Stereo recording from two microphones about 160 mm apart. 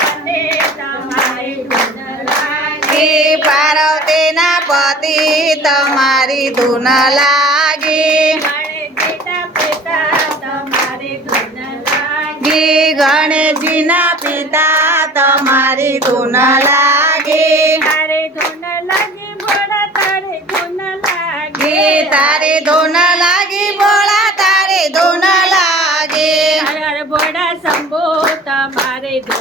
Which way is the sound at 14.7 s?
15° right (ahead or behind).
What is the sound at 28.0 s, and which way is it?
Clapping, centre (ahead or behind).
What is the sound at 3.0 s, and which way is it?
Child singing, 5° right (ahead or behind).